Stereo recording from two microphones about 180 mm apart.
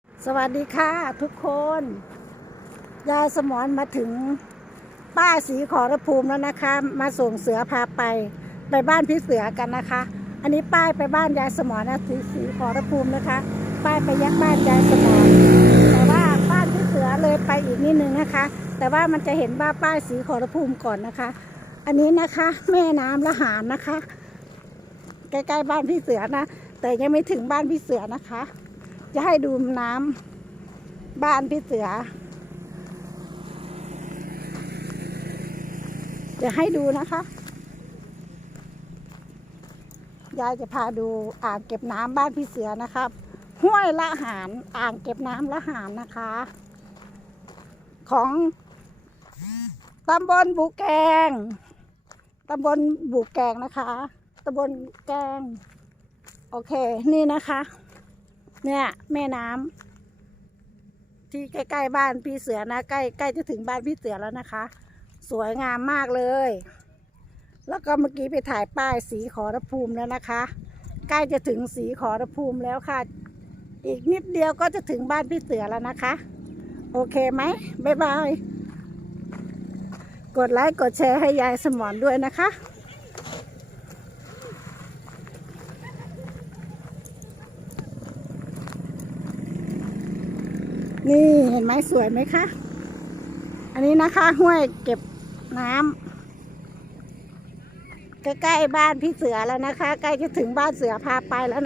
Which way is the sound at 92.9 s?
20° left (ahead or behind).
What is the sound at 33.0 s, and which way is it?
Vehicle, 20° right (ahead or behind).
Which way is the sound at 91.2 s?
20° right (ahead or behind).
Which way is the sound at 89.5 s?
50° right (ahead or behind).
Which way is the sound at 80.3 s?
10° right (ahead or behind).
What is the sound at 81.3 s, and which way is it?
Speech, 5° right (ahead or behind).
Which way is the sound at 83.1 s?
25° left (ahead or behind).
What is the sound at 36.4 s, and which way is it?
Speech, centre (ahead or behind).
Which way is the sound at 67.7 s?
5° left (ahead or behind).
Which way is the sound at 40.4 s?
Centre (ahead or behind).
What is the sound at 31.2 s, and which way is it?
Speech, centre (ahead or behind).